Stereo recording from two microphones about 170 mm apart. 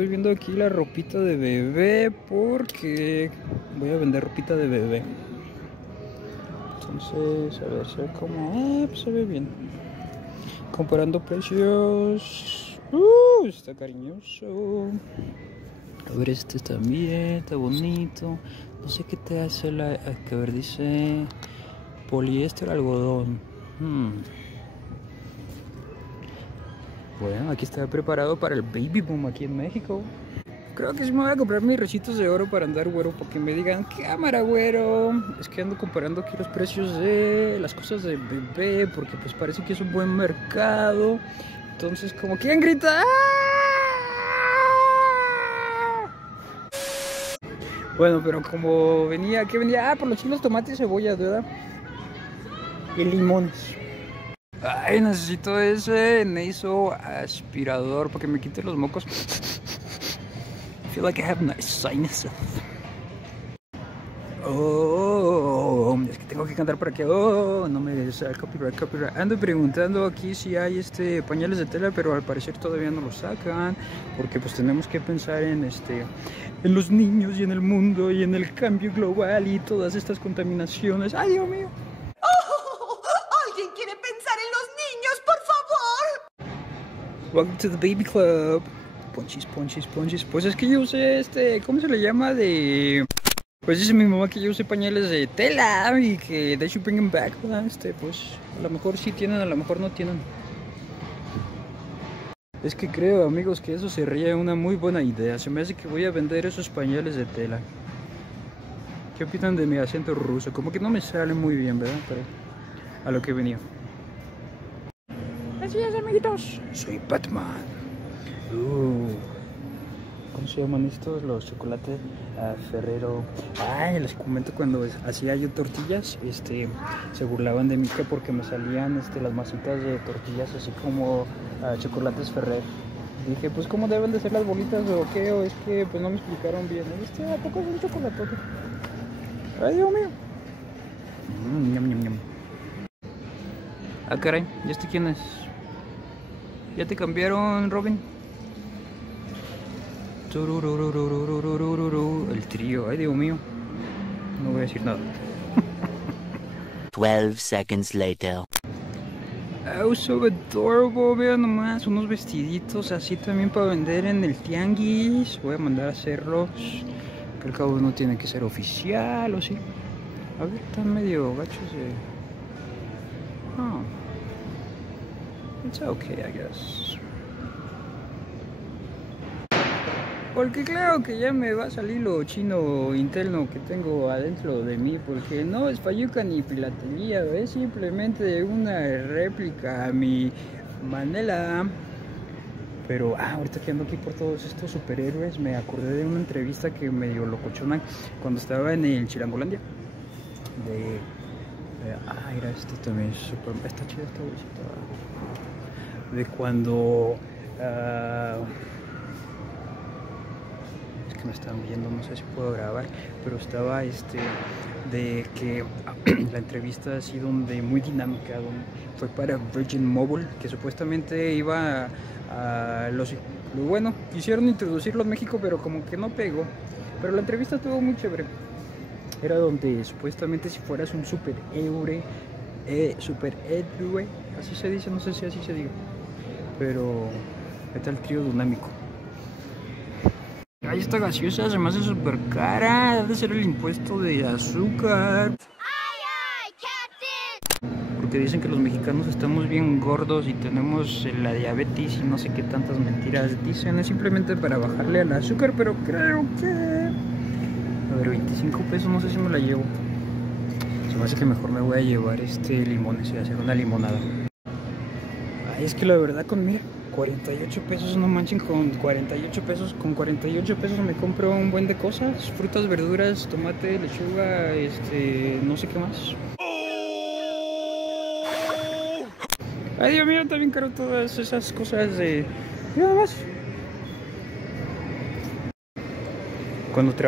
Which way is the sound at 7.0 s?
25° left (ahead or behind).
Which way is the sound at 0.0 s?
55° left (ahead or behind).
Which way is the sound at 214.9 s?
Centre (ahead or behind).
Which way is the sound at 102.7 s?
Centre (ahead or behind).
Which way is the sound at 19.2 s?
35° left (ahead or behind).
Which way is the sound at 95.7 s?
5° right (ahead or behind).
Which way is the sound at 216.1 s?
5° right (ahead or behind).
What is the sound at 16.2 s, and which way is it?
Mantra, 55° left (ahead or behind).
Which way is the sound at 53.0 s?
20° right (ahead or behind).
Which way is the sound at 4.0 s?
55° left (ahead or behind).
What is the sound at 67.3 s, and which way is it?
Speech, 10° right (ahead or behind).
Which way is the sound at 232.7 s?
Centre (ahead or behind).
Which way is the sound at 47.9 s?
10° left (ahead or behind).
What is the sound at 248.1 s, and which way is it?
A man's voice, 10° right (ahead or behind).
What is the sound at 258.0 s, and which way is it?
Speech, 10° right (ahead or behind).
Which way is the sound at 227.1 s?
10° right (ahead or behind).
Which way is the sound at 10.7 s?
45° left (ahead or behind).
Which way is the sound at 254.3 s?
10° right (ahead or behind).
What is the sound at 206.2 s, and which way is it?
Speech, centre (ahead or behind).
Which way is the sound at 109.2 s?
5° left (ahead or behind).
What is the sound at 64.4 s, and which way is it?
Speech, centre (ahead or behind).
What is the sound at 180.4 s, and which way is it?
Speech, 5° left (ahead or behind).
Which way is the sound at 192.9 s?
15° right (ahead or behind).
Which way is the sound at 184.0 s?
25° right (ahead or behind).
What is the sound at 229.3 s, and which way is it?
Speech, 20° right (ahead or behind).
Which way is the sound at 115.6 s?
5° left (ahead or behind).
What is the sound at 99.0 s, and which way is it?
Speech, centre (ahead or behind).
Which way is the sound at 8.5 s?
40° left (ahead or behind).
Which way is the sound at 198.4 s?
5° left (ahead or behind).